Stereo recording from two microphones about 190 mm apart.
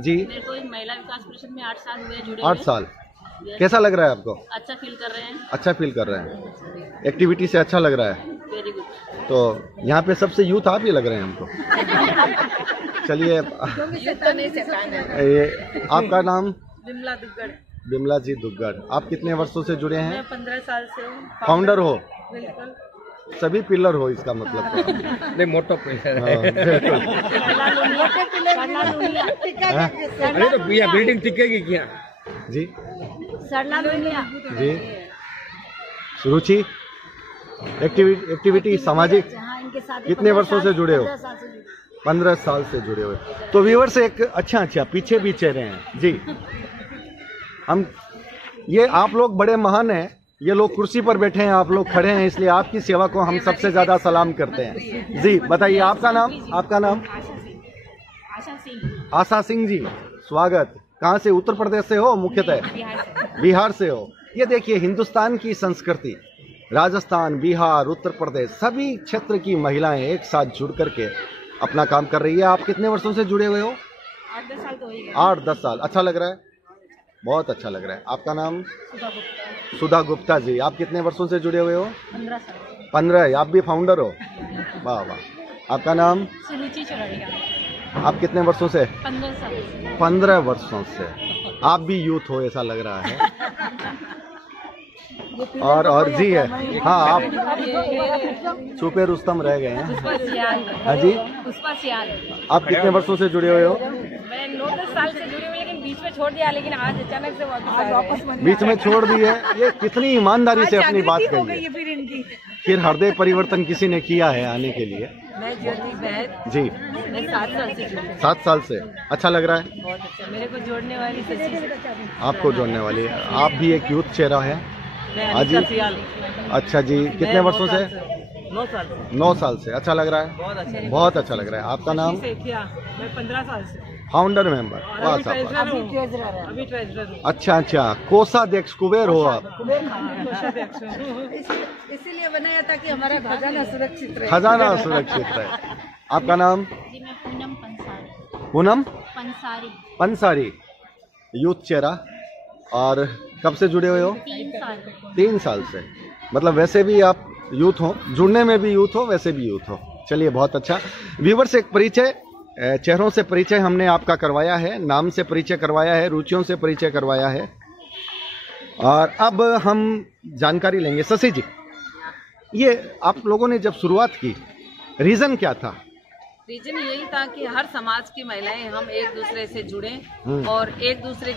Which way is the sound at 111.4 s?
50° right (ahead or behind).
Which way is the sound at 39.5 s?
10° left (ahead or behind).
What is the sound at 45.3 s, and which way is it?
Speech, 5° right (ahead or behind).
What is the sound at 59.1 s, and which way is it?
A man's voice, 5° right (ahead or behind).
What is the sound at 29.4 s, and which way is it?
Speech, 20° right (ahead or behind).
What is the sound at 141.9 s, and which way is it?
A woman's voice, 30° left (ahead or behind).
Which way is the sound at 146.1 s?
5° right (ahead or behind).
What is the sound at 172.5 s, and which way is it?
A man's voice, 10° right (ahead or behind).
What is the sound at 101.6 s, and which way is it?
A man's voice, centre (ahead or behind).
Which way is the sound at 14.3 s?
30° right (ahead or behind).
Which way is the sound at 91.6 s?
5° right (ahead or behind).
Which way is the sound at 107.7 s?
40° left (ahead or behind).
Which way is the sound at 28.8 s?
30° right (ahead or behind).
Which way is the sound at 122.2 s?
Centre (ahead or behind).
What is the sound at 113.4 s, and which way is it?
Speech, 5° right (ahead or behind).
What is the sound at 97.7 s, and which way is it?
A man's voice, centre (ahead or behind).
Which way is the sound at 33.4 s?
5° left (ahead or behind).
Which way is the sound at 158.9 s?
5° right (ahead or behind).